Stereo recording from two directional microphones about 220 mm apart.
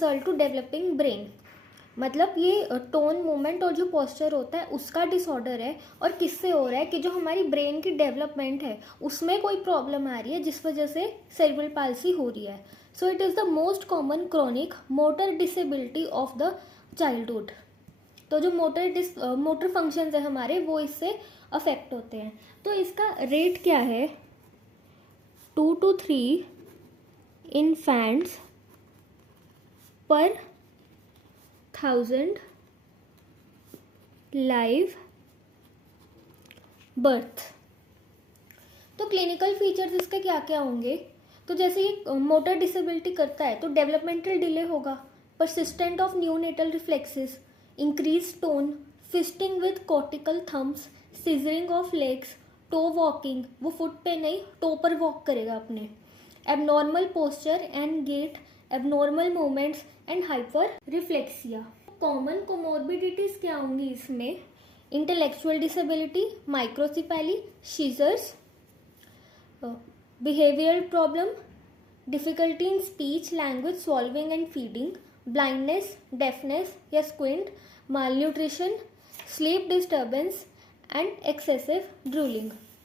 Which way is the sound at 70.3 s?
20° right (ahead or behind).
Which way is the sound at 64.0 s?
35° right (ahead or behind).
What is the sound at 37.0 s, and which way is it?
A woman's voice, 25° right (ahead or behind).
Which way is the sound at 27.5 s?
30° right (ahead or behind).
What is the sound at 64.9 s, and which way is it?
A woman's voice, 20° right (ahead or behind).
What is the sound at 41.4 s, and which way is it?
A woman's voice, 20° right (ahead or behind).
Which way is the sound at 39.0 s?
20° right (ahead or behind).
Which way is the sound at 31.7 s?
40° right (ahead or behind).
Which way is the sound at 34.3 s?
35° right (ahead or behind).